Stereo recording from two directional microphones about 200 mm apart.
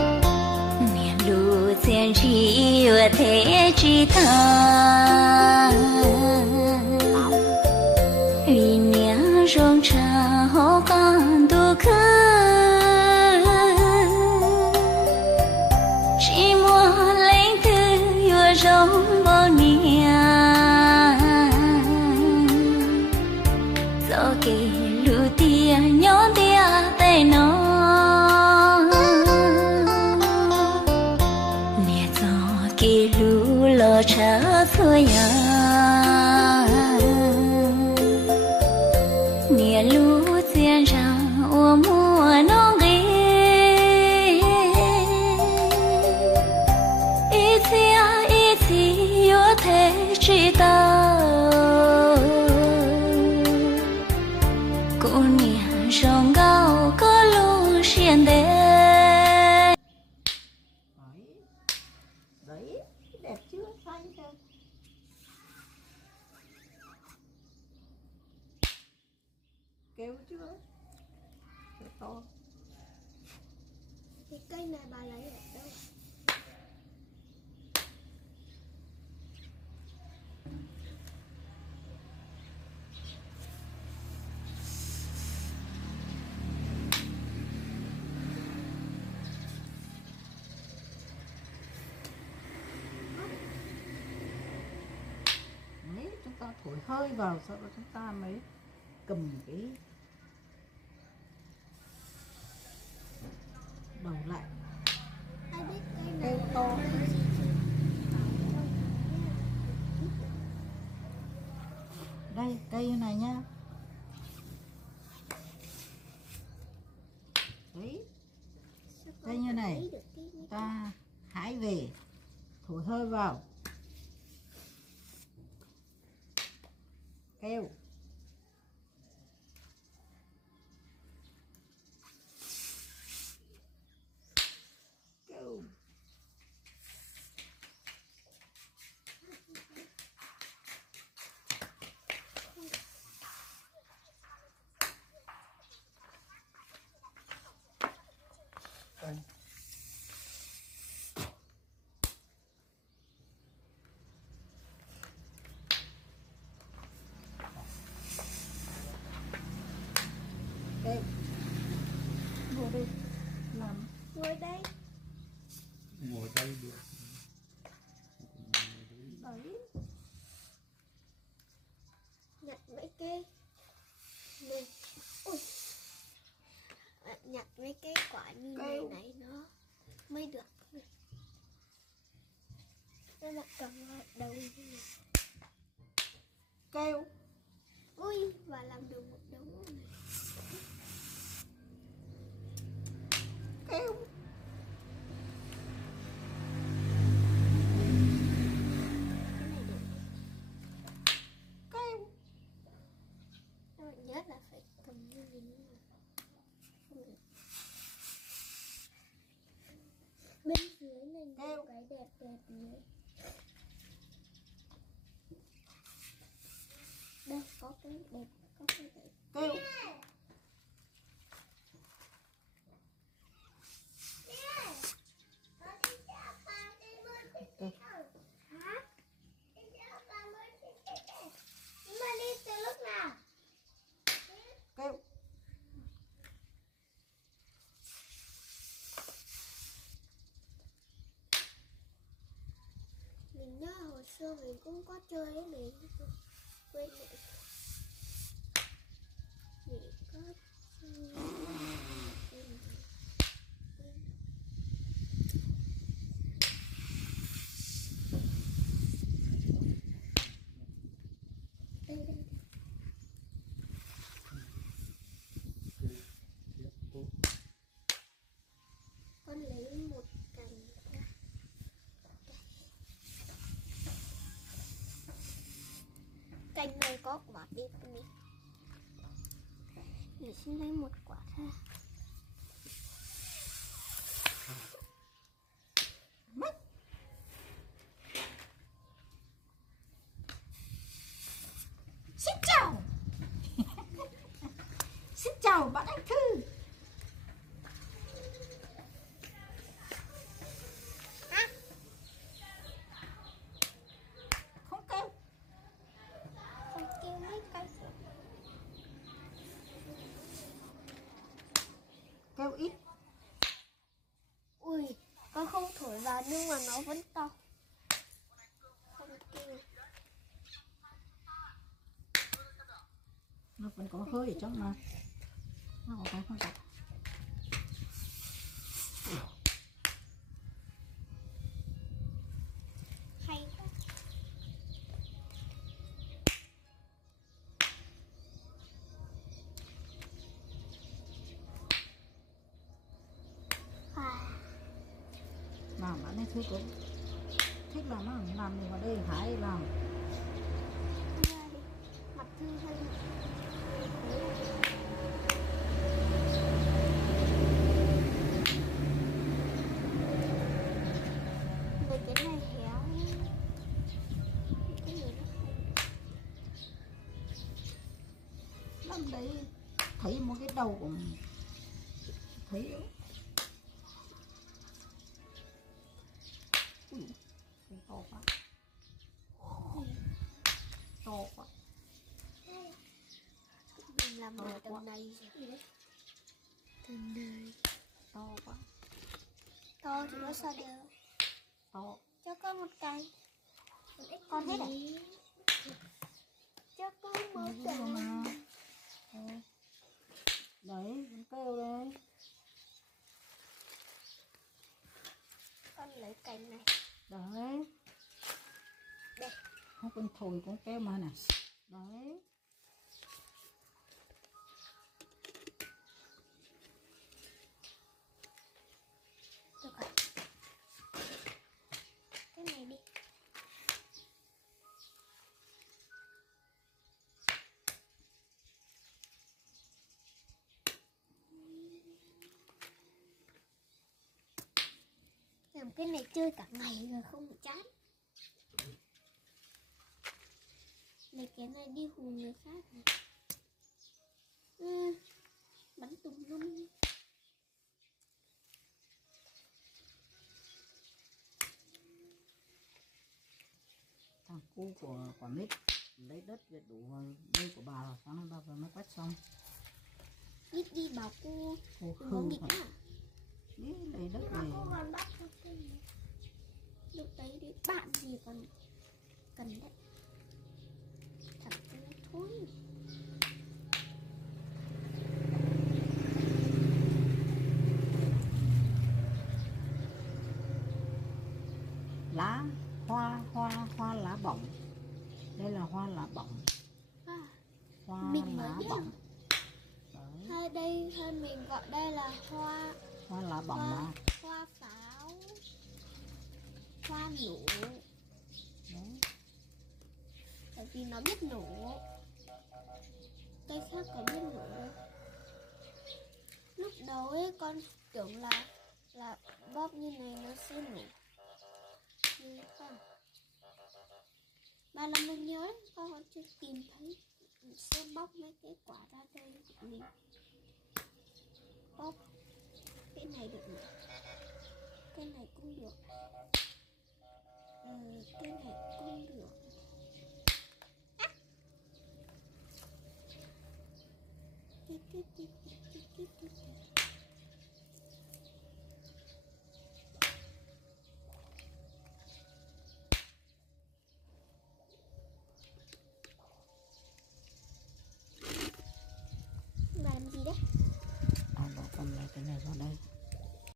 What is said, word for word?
年路渐日月太之他，为娘容茶好感独可，寂寞泪的月容不娘，走给路地鸟的带侬。茶错呀，年路渐长，我莫弄个，一次呀一次我才知道，姑娘上高个路线的。Đẹp chưa? Xanh chưa? Kéo chưa? Được to. Cái cây này bà lấy ở đâu? Chúng ta thổi hơi vào, sau đó chúng ta mới cầm cái đầu lại cây to. Đây cây này nhá, đấy cây như này chúng ta hái về thổi hơi vào keo. Keo. Đây. Đây, ngồi đây làm, ngồi đây, ngồi đây được, đấy, nhặt mấy cây, này, ui, nhặt mấy cây quả như này này nó mới được, nó là cầm đầu như này, keo, ui, và làm được một đống này. Keo. Keo. Nhớ là phải cầm như thế này. Bên dưới này keo cái đẹp đẹp này. Đây có cái đẹp, có cái đẹp. Keo. Mình nhớ hồi xưa mình cũng có chơi với mình, quên mẹ mình có chơi quên quên đây đây con lấy một cành. Cành này có quả đẹp này. Để xin lấy một quả ra. Mất. Xin chào. Xin chào bạn anh Thư. À. Không kêu. Không kêu mấy cây. Kêu ít. Ui, con không thổi vào nhưng mà nó vẫn to. Không kêu. Nó vẫn có hơi ở trong mà. Nó có cái không có. Hay quá. Làm bạn ấy thích cũng thích làm á, làm thì vào đây Thái làm. Mặt Thư hay về cái này héo. Cái này nó làm đấy thấy một cái đầu của mình thấy đó. Ui, to quá. To quá. Mình làm ở tầng này tầng này to quá. To thì nó sao được. To. Cho con một cây. Con hết rồi. Cho con một cây. Đấy, con kêu đây. Con lấy cành này. Đấy. Đây. Không con thổi con kêu mà này. Đấy. Được rồi. Cái này đi. Làm cái này chơi cả ngày rồi không bị chán. Lấy cái này đi hù người khác này. Ừ, bắn tùm lum. Thằng cu của quả mít lấy đất về đủ đây của bà là sáng nay bà vừa mới quét xong. Ít đi bảo cu đừng có nghịch à. Đi lấy đất về. Còn bắt cho cái gì. Lúc đấy đấy bạn gì còn cần đấy. Thật cái nó thối. Lá hoa hoa hoa lá bỏng. Đây là hoa lá bỏng. À, hoa mình lá bỏng. Hay đây hay mình gọi đây là hoa hoa lá bỏng hoa, mà. Hoa pháo. Hoa nổ. Đấy. Tại vì nó biết nổ. Cây khác có biết nổ. Lúc đầu ấy con tưởng là là bóp như này nó sẽ nổ. Nhưng không. Mà là mình nhớ con còn chưa tìm thấy. Mình sẽ bóc mấy cái quả ra đây mình bóc. Cái này được nữa. Cái này cũng được. Ờ, cái này cũng được. À. Cái, cái, cái, cái, cái, cái, cái, cái. Làm gì đấy? À, bỏ cầm lại cái này vào đây.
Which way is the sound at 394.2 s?
15° left (ahead or behind).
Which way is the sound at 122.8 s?
Centre (ahead or behind).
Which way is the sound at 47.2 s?
Centre (ahead or behind).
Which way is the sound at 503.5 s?
25° right (ahead or behind).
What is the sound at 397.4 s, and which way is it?
A child's voice, 15° left (ahead or behind).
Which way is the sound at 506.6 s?
25° right (ahead or behind).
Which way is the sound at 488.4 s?
5° right (ahead or behind).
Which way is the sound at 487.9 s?
5° right (ahead or behind).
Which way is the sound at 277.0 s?
15° right (ahead or behind).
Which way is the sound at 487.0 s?
20° right (ahead or behind).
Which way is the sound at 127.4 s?
Centre (ahead or behind).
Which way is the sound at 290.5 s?
Centre (ahead or behind).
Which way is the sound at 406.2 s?
Centre (ahead or behind).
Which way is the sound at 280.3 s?
5° right (ahead or behind).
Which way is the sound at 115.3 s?
Centre (ahead or behind).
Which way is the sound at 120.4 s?
Centre (ahead or behind).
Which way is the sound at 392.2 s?
20° right (ahead or behind).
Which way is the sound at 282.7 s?
Centre (ahead or behind).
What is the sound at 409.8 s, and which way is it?
Speech, centre (ahead or behind).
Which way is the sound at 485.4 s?
5° right (ahead or behind).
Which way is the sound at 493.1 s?
5° right (ahead or behind).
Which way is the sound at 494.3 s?
25° right (ahead or behind).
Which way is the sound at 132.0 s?
Centre (ahead or behind).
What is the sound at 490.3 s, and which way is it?
A child's voice, 25° right (ahead or behind).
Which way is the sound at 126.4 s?
10° left (ahead or behind).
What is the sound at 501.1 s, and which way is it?
Speech, 5° left (ahead or behind).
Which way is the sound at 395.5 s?
10° left (ahead or behind).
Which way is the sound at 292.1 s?
Centre (ahead or behind).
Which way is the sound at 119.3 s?
Centre (ahead or behind).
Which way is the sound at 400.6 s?
5° left (ahead or behind).